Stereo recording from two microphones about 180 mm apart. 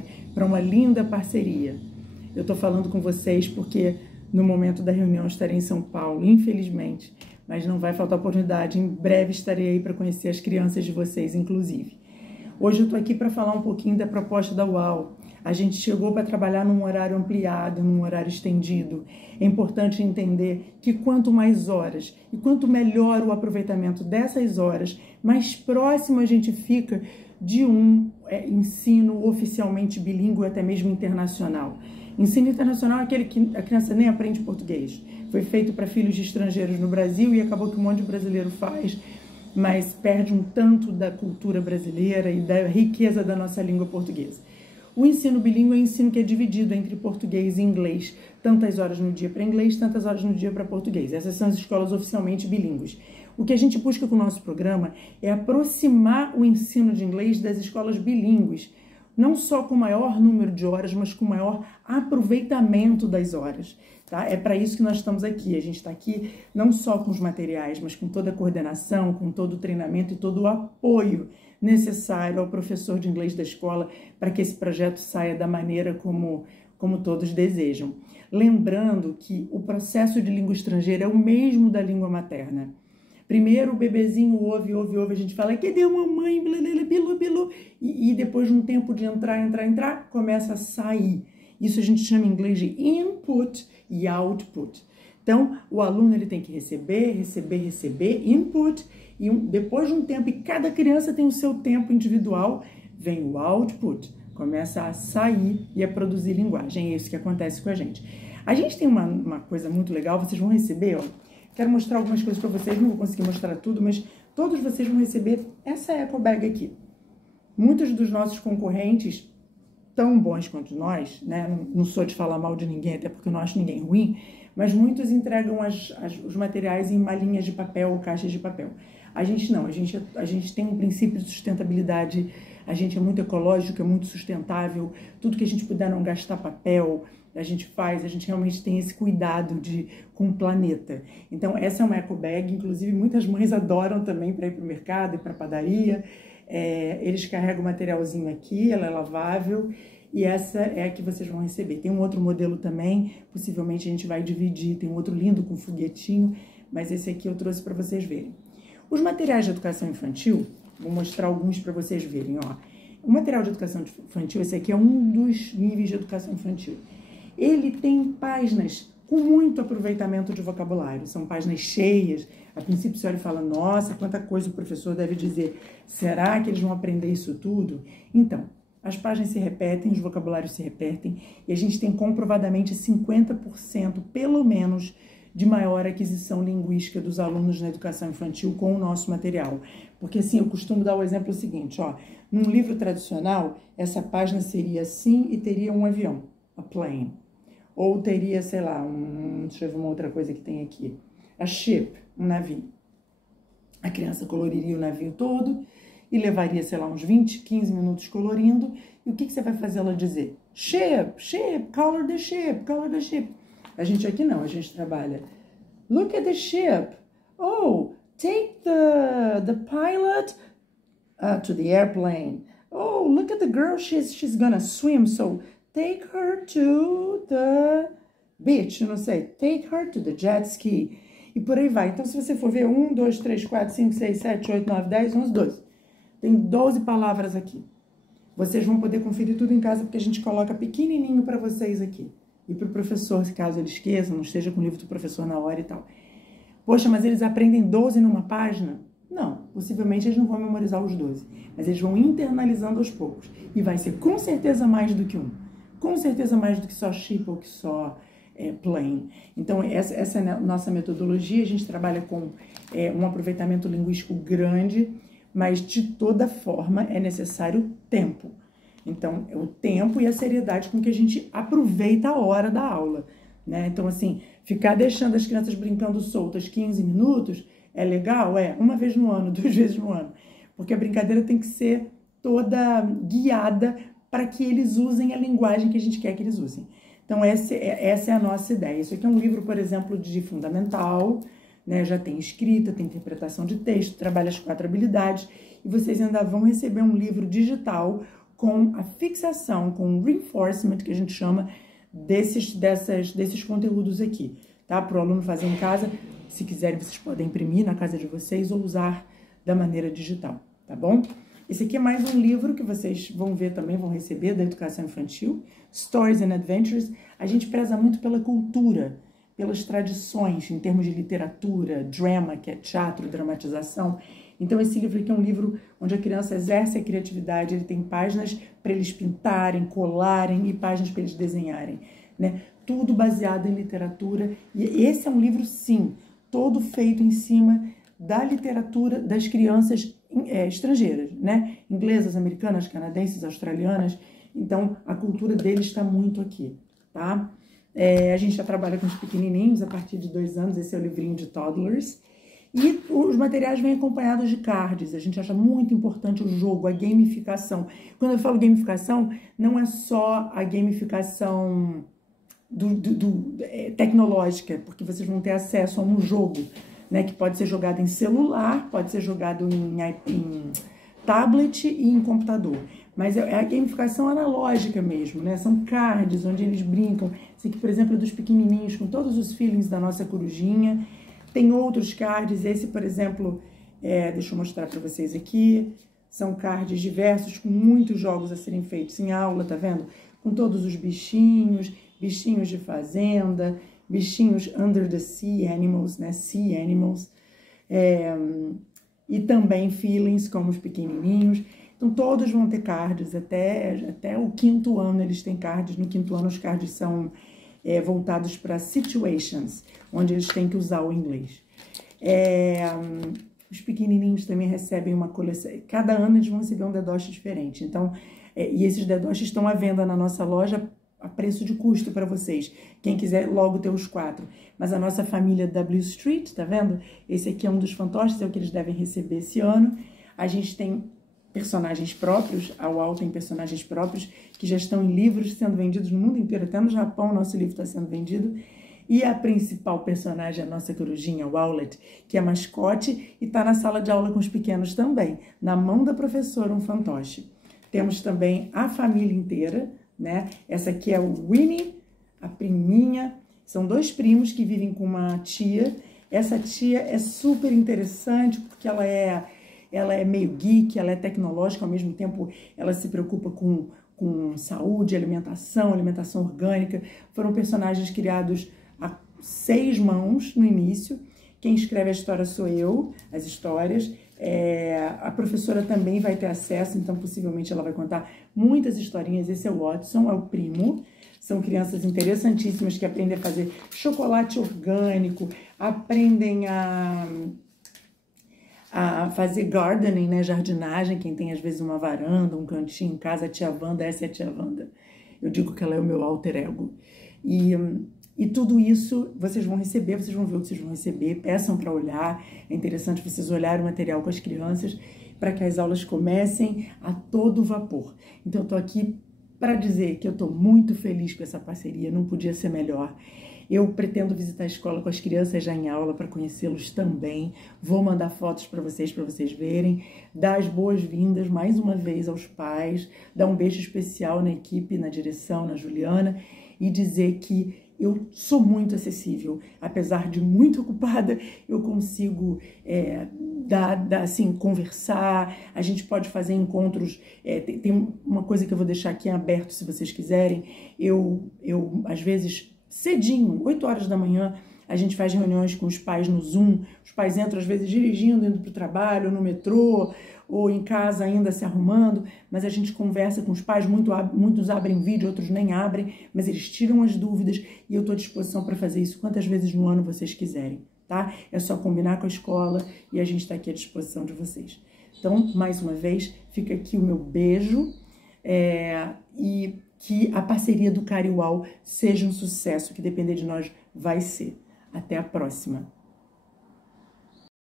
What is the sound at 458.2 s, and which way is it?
Speech, 5° right (ahead or behind).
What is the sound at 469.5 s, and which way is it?
Speech, 5° right (ahead or behind).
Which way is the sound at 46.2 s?
5° right (ahead or behind).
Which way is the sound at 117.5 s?
5° right (ahead or behind).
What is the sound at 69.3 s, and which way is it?
A man's voice, 10° right (ahead or behind).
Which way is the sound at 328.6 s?
5° right (ahead or behind).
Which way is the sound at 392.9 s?
5° right (ahead or behind).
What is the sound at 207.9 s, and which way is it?
A woman's voice, 5° right (ahead or behind).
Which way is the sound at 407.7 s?
5° right (ahead or behind).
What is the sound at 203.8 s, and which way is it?
Speech, 10° right (ahead or behind).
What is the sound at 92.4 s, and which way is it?
Speech, 5° right (ahead or behind).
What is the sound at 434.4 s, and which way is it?
Speech, 5° right (ahead or behind).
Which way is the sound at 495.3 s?
10° right (ahead or behind).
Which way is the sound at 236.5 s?
10° right (ahead or behind).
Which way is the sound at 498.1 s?
5° right (ahead or behind).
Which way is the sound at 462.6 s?
5° right (ahead or behind).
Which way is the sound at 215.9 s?
5° right (ahead or behind).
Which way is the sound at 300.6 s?
Centre (ahead or behind).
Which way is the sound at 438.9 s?
5° right (ahead or behind).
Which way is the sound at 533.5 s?
5° right (ahead or behind).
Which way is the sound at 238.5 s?
10° right (ahead or behind).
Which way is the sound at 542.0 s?
5° right (ahead or behind).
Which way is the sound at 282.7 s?
10° right (ahead or behind).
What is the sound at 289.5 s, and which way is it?
A woman's voice, 10° right (ahead or behind).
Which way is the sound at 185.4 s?
5° right (ahead or behind).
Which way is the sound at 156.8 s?
50° left (ahead or behind).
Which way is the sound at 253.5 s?
10° right (ahead or behind).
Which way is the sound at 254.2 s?
5° right (ahead or behind).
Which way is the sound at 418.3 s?
5° right (ahead or behind).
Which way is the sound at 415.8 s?
5° right (ahead or behind).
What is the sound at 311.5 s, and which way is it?
Speech, 10° right (ahead or behind).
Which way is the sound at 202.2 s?
10° right (ahead or behind).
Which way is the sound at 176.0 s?
5° right (ahead or behind).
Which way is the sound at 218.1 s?
Centre (ahead or behind).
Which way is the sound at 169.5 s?
5° right (ahead or behind).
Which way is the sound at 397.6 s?
5° right (ahead or behind).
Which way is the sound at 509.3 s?
5° right (ahead or behind).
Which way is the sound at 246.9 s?
10° right (ahead or behind).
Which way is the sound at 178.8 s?
10° right (ahead or behind).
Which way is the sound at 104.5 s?
10° right (ahead or behind).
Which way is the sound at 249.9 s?
10° right (ahead or behind).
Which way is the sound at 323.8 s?
5° right (ahead or behind).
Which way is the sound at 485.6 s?
5° right (ahead or behind).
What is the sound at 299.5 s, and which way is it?
Speech, 5° right (ahead or behind).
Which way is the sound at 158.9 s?
5° right (ahead or behind).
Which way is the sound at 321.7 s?
5° right (ahead or behind).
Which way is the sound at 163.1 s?
5° right (ahead or behind).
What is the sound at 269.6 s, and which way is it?
Speech, 10° right (ahead or behind).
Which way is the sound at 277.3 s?
5° right (ahead or behind).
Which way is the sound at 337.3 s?
5° right (ahead or behind).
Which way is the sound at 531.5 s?
10° right (ahead or behind).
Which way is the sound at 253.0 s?
20° right (ahead or behind).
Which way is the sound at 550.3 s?
5° right (ahead or behind).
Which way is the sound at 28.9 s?
10° right (ahead or behind).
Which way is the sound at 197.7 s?
5° right (ahead or behind).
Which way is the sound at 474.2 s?
5° right (ahead or behind).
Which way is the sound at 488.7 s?
5° right (ahead or behind).